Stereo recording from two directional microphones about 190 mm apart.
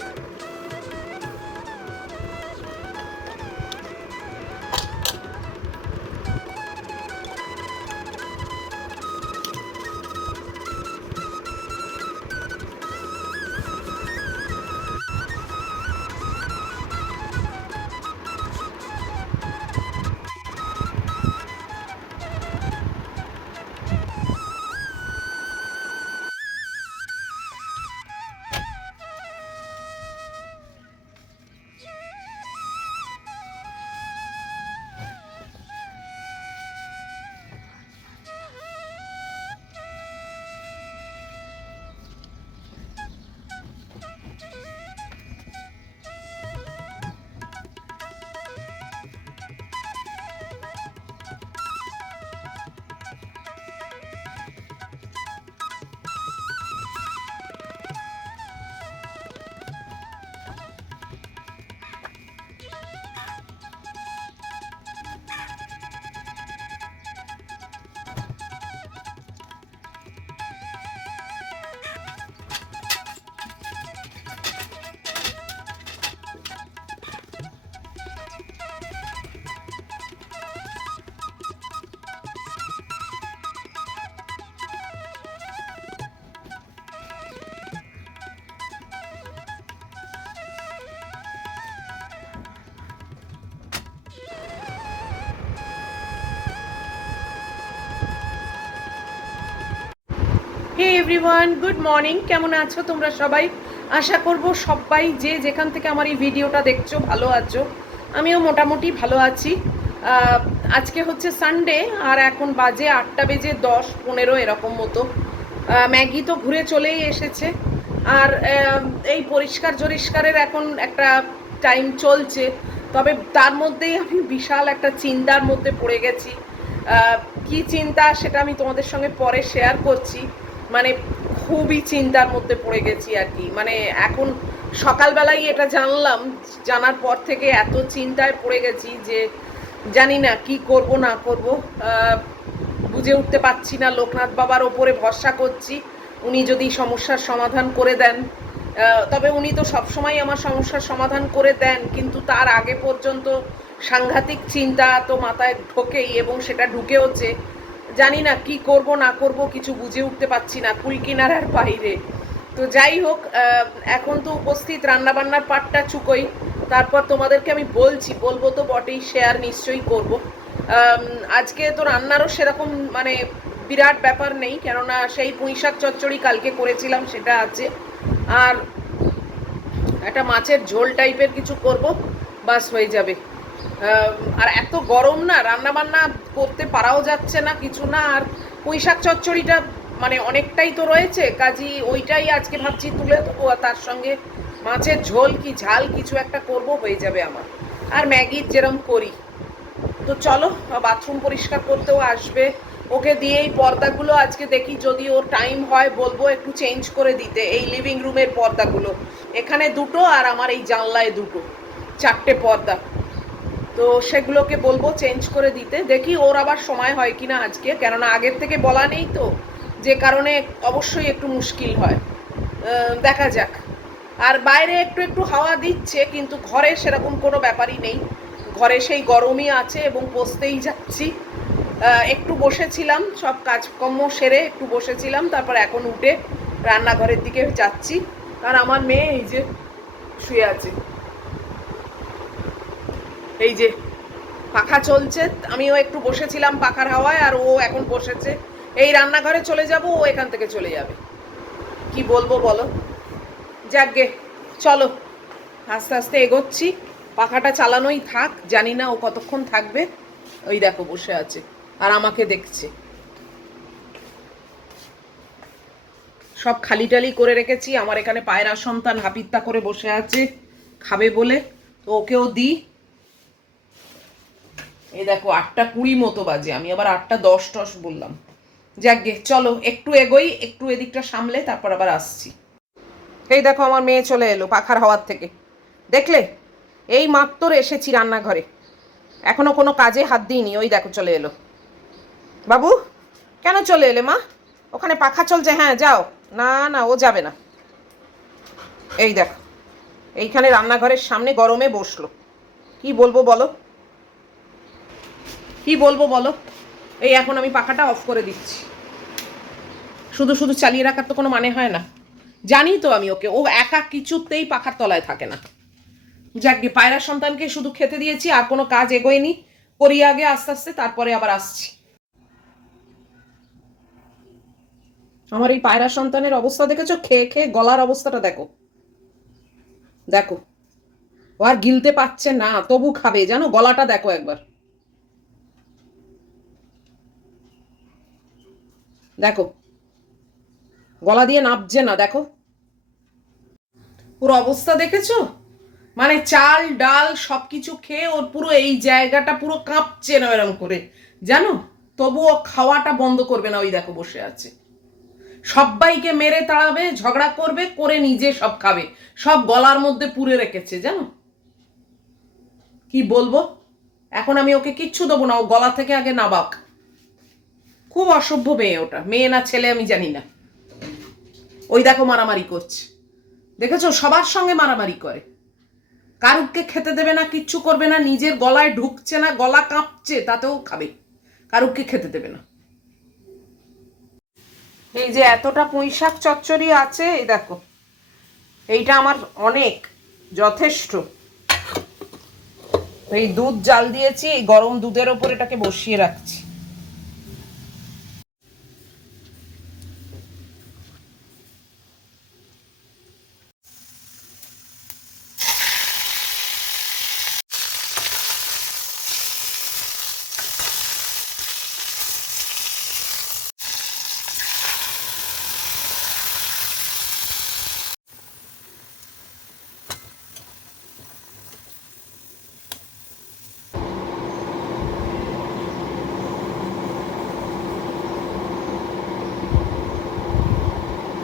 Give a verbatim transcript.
হে everyone, good morning. কেমন আছো তোমরা সবাই? আশা করব সবাই যে যেখান থেকে আমার এই ভিডিওটা দেখছো ভালো আছো। আমিও মোটামুটি ভালো আছি। আজকে হচ্ছে সানডে আর এখন বাজে আটটা বেজে দশ পনেরো এরকম মতো। ম্যাগি তো ঘুরে চলেই এসেছে আর এই পরিষ্কার জরিষ্কারের এখন একটা টাইম চলছে, তবে তার মধ্যেই আমি বিশাল একটা চিন্তার মধ্যে পড়ে গেছি। কি চিন্তা সেটা আমি তোমাদের সঙ্গে পরে শেয়ার করছি। মানে খুবই চিন্তার মধ্যে পড়ে গেছি আর কি। মানে এখন সকালবেলায় এটা জানলাম, জানার পর থেকে এত চিন্তায় পড়ে গেছি যে জানি না কি করব না করব, বুঝে উঠতে পারছি না। লোকনাথ বাবার ওপরে ভরসা করছি, উনি যদি সমস্যার সমাধান করে দেন। তবে উনি তো সবসময় আমার সমস্যার সমাধান করে দেন, কিন্তু তার আগে পর্যন্ত সাংঘাতিক চিন্তা তো মাথায় ঢোকেই এবং সেটা ঢুকে হচ্ছে। জানি না কি করব না করব, কিছু বুঝে উঠতে পারছি না, কুল কিনারার বাইরে। তো যাই হোক, এখন তো উপস্থিত রান্নাবান্নার পাটটা চুকোই, তারপর তোমাদেরকে আমি বলছি, বলবো তো বটেই, শেয়ার নিশ্চয়ই করব। আজকে তো রান্নারও সেরকম মানে বিরাট ব্যাপার নেই, কেননা সেই পুঁই শাক চচ্চড়ি কালকে করেছিলাম সেটা আছে, আর একটা মাছের ঝোল টাইপের কিছু করব, বাস হয়ে যাবে। আর এত গরম না, রান্না বান্না করতে পারাও যাচ্ছে না কিছু না। আর পুঁই শাক চচ্চড়িটা মানে অনেকটাই তো রয়েছে, কাজী ওইটাই আজকে ভাবছি তুলে দেবো, আর তার সঙ্গে মাছের ঝোল কি ঝাল কিছু একটা করব, হয়ে যাবে আমার। আর ম্যাগির যেরম করি। তো চলো, বাথরুম পরিষ্কার করতেও আসবে, ওকে দিয়ে এই পর্দাগুলো আজকে দেখি যদি ওর টাইম হয় বলবো একটু চেঞ্জ করে দিতে। এই লিভিং রুমের পর্দাগুলো, এখানে দুটো আর আমার এই জানলায় দুটো, চারটে পর্দা, তো সেগুলোকে বলবো চেঞ্জ করে দিতে। দেখি ওর আবার সময় হয় কিনা আজকে, কেননা আগের থেকে বলা নেই তো, যে কারণে অবশ্যই একটু মুশকিল হয়। দেখা যাক। আর বাইরে একটু একটু হাওয়া দিচ্ছে, কিন্তু ঘরে সেরকম কোনো ব্যাপারই নেই, ঘরে সেই গরমই আছে এবং বসতেই যাচ্ছি। একটু বসেছিলাম, সব কাজকর্ম সেরে একটু বসেছিলাম, তারপর এখন উঠে রান্নাঘরের দিকে যাচ্ছি। আর আমার মেয়ে এই যে শুয়ে আছে, এই যে পাখা চলছে, আমিও একটু বসেছিলাম পাখার হাওয়ায়, আর ও এখন বসেছে। এই রান্নাঘরে চলে যাব, ও এখান থেকে চলে যাবে, কি বলবো বলো। যাকগে চলো আস্তে আস্তে এগোচ্ছি, পাখাটা চালানোই থাক, জানি না ও কতক্ষণ থাকবে। ওই দেখো বসে আছে আর আমাকে দেখছে। সব খালি টালি করে রেখেছি, আমার এখানে পায়রা সন্তান হাপিত্তা করে বসে আছে খাবে বলে, তো ওকেও দিই। এই দেখো আটটা কুড়ি মতো বাজে, আমি আবার আটটা দশ টস বললাম। যাকগে চলো একটু এগোই, একটু এদিকটা সামলে তারপর আবার আসছি। এই দেখো আমার মেয়ে চলে এলো পাখার হাওয়ার থেকে, দেখলে? এই মাত্র এসেছি রান্নাঘরে, এখনো কোনো কাজে হাত দিইনি। ওই দেখো চলে এলো। বাবু কেন চলে এলে মা? ওখানে পাখা চলছে, হ্যাঁ যাও। না না ও যাবে না। এই দেখো এইখানে রান্নাঘরের সামনে গরমে বসলো, কি বলবো বলো, কি বলবো বলো। এই এখন আমি পাখাটা অফ করে দিচ্ছি, শুধু শুধু চালিয়ে রাখার তো কোনো মানে হয় না, জানি তো আমি ওকে, ও একা কিছুতেই পাখার তলায় থাকে না। যাকগে পায়রা সন্তানকে শুধু খেতে দিয়েছি, আর কোনো কাজ এগোয়নি, করি আগে আস্তে আস্তে, তারপরে আবার আসছি। আমার এই পায়রা সন্তানের অবস্থা দেখেছো? খেয়ে খেয়ে গলার অবস্থাটা দেখো, দেখো ও আর গিলতে পারছে না, তবু খাবে, জানো? গলাটা দেখো একবার, দেখো গলা দিয়ে নাবছে না, দেখো পুরো অবস্থা দেখেছো? মানে চাল ডাল সবকিছু খেয়ে ওর পুরো এই জায়গাটা পুরো কাঁপছে না এরকম করে, জানো? তবু ও খাওয়াটা বন্ধ করবে না, ওই দেখো বসে আছে। সবাইকে মেরে তাড়াবে, ঝগড়া করবে, করে নিজে সব খাবে, সব গলার মধ্যে পুরে রেখেছে, জানো? কি বলবো, এখন আমি ওকে কিচ্ছু দেবো না, ও গলা থেকে আগে নাবাক। খুব অসভ্য মেয়ে ওটা, মেয়ে না ছেলে আমি জানি না। ওই দেখো মারামারি করছে, দেখেছো? সবার সঙ্গে মারামারি করে, কারুকে খেতে দেবে না, কিচ্ছু করবে না, নিজের গলায় ঢুকছে না, গলা কাঁপছে, তাতেও খাবে, কারুকে খেতে দেবে না। এই যে এতটা পুঁই শাক চচ্চড়ি আছে, এই দেখো এইটা আমার অনেক যথেষ্ট। এই দুধ জাল দিয়েছি, এই গরম দুধের ওপর এটাকে বসিয়ে রাখছি।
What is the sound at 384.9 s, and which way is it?
Speech, 15° right (ahead or behind).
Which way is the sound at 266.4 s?
5° left (ahead or behind).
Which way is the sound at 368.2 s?
5° left (ahead or behind).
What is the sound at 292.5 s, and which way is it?
A woman's voice, 15° right (ahead or behind).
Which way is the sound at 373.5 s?
20° left (ahead or behind).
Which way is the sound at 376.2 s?
15° left (ahead or behind).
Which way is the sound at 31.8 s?
Centre (ahead or behind).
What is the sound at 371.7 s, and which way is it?
Speech, 15° left (ahead or behind).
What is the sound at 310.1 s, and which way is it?
Speech, 10° left (ahead or behind).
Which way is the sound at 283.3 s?
15° right (ahead or behind).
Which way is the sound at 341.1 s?
20° right (ahead or behind).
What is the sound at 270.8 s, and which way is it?
Speech, 5° left (ahead or behind).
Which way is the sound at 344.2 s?
Centre (ahead or behind).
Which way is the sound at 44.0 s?
Centre (ahead or behind).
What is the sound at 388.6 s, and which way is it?
Speech, 15° right (ahead or behind).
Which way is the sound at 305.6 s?
5° left (ahead or behind).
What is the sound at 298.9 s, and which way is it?
A woman's voice, 20° right (ahead or behind).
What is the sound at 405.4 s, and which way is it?
Frying, centre (ahead or behind).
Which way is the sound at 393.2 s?
15° right (ahead or behind).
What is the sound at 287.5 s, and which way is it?
A woman's voice, 15° right (ahead or behind).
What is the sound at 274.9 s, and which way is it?
Speech, 5° left (ahead or behind).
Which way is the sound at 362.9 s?
15° left (ahead or behind).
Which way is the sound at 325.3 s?
20° right (ahead or behind).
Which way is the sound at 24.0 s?
Centre (ahead or behind).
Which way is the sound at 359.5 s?
5° left (ahead or behind).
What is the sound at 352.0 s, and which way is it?
Speech, 15° left (ahead or behind).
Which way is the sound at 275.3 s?
10° right (ahead or behind).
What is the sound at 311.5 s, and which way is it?
A woman's voice, centre (ahead or behind).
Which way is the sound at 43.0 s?
Centre (ahead or behind).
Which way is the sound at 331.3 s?
20° right (ahead or behind).